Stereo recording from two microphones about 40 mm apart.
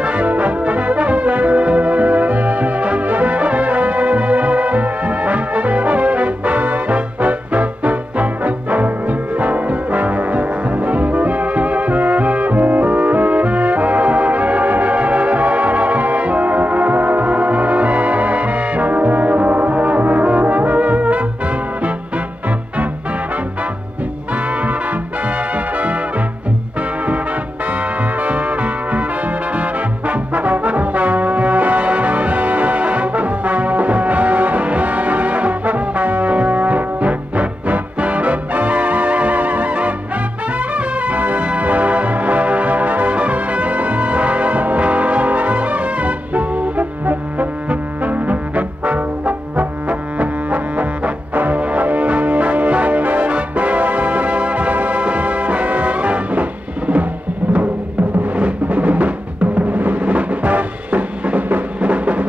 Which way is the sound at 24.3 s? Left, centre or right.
Right.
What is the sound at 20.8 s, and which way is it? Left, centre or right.
Music, right.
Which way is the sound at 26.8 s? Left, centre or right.
Right.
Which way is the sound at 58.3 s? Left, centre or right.
Right.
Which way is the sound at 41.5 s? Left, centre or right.
Right.